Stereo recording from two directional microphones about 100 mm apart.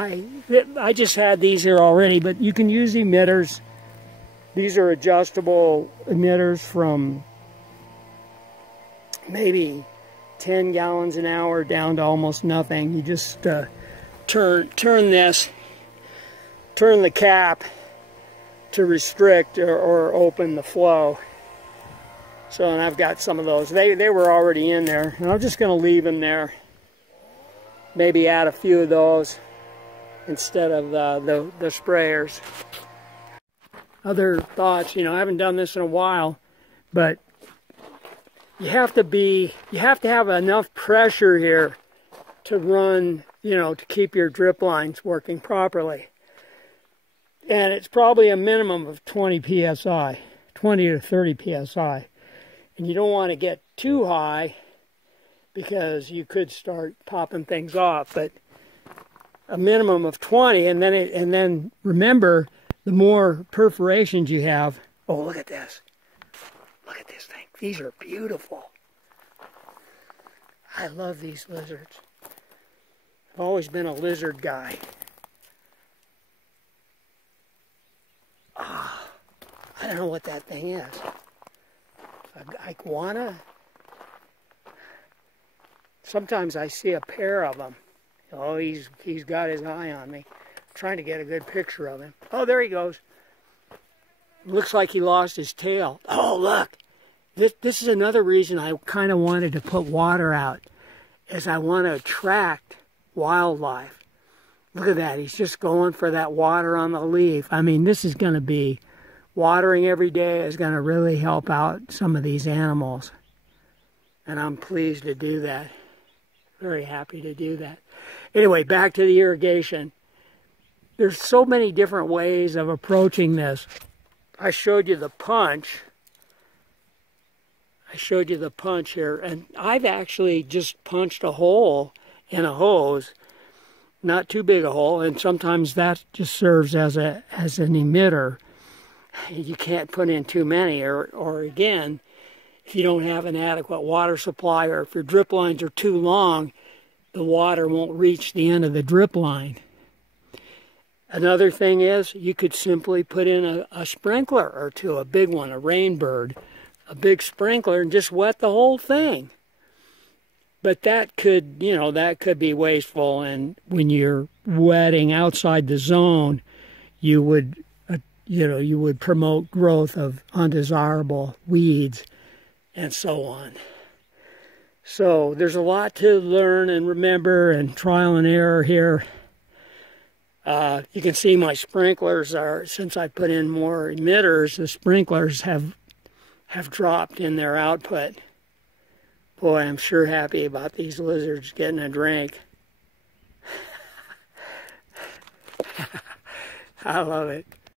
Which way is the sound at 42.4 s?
55° left (ahead or behind).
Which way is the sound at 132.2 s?
55° right (ahead or behind).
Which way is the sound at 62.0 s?
45° right (ahead or behind).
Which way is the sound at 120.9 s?
30° right (ahead or behind).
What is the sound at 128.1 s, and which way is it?
Speech, 60° right (ahead or behind).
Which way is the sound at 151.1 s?
50° right (ahead or behind).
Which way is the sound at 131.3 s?
60° right (ahead or behind).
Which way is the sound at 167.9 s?
50° right (ahead or behind).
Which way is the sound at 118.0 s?
30° right (ahead or behind).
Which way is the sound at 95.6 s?
55° right (ahead or behind).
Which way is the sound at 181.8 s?
45° right (ahead or behind).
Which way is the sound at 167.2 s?
30° right (ahead or behind).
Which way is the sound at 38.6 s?
45° left (ahead or behind).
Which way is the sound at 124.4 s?
25° right (ahead or behind).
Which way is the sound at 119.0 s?
75° right (ahead or behind).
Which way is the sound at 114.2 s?
30° right (ahead or behind).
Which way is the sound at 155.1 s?
60° right (ahead or behind).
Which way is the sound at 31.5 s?
15° right (ahead or behind).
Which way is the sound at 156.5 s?
55° right (ahead or behind).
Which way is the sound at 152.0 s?
65° right (ahead or behind).